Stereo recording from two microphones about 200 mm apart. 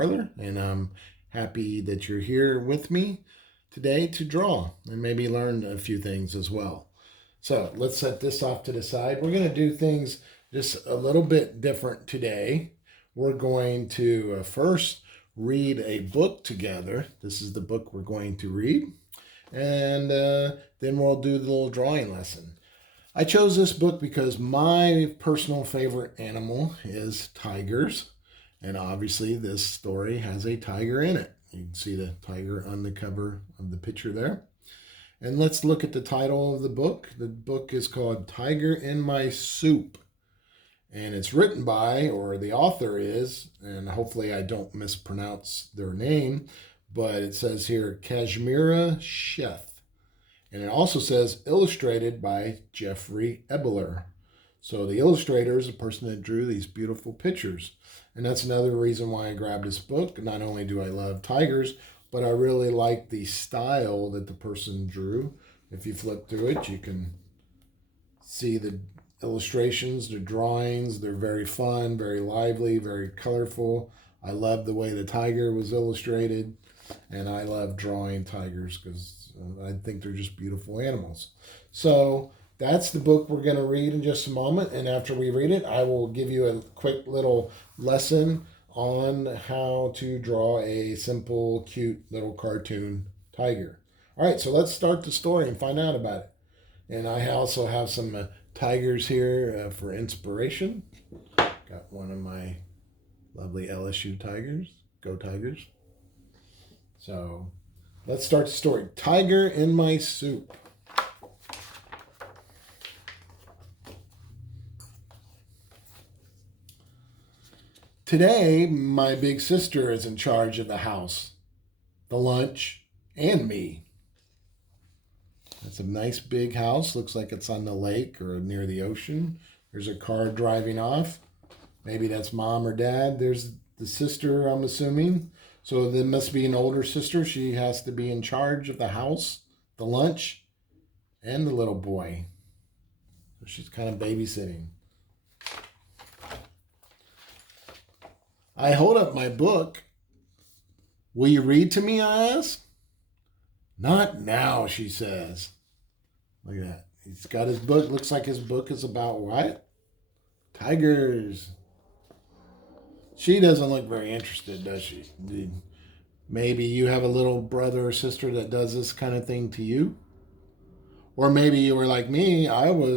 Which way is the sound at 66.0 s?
45° right (ahead or behind).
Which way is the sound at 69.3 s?
40° right (ahead or behind).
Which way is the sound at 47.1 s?
10° right (ahead or behind).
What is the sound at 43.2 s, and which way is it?
Speech, 45° right (ahead or behind).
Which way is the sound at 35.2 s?
45° right (ahead or behind).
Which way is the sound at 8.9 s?
45° right (ahead or behind).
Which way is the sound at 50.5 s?
45° right (ahead or behind).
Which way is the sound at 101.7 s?
35° right (ahead or behind).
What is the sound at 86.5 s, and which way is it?
Speech, 35° right (ahead or behind).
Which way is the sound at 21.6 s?
45° right (ahead or behind).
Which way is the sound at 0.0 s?
45° right (ahead or behind).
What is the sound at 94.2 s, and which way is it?
Speech, 40° right (ahead or behind).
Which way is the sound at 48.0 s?
45° right (ahead or behind).